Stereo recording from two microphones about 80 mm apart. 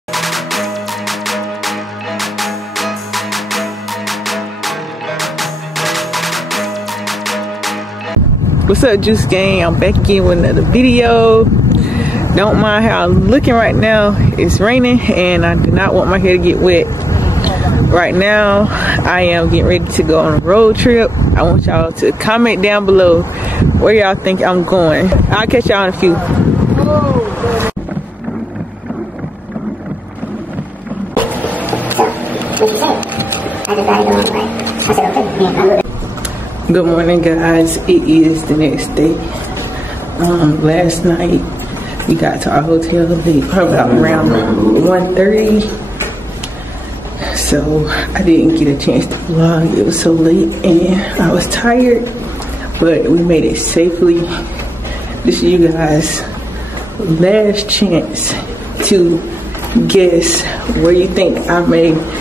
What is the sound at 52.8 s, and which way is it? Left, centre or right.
A man's voice, centre.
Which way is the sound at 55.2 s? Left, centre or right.
Centre.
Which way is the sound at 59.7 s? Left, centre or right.
Centre.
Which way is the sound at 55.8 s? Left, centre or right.
Centre.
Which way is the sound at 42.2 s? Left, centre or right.
Centre.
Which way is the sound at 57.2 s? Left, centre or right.
Centre.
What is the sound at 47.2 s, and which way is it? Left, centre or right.
Speech, centre.